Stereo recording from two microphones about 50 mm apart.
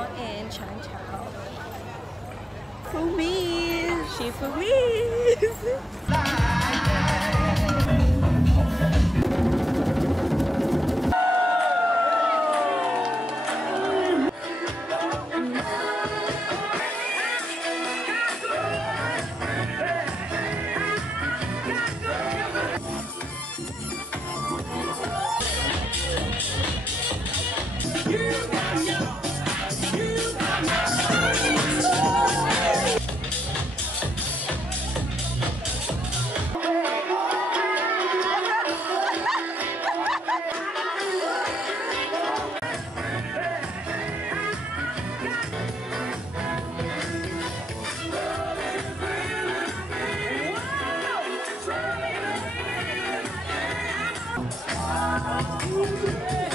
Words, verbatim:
In Changchao. For me, she for me.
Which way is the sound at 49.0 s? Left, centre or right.
Centre.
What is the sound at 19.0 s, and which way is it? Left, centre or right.
Music, centre.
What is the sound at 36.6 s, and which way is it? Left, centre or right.
Music, right.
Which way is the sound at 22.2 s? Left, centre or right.
Right.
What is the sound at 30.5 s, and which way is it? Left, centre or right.
Music, centre.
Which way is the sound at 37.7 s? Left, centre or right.
Right.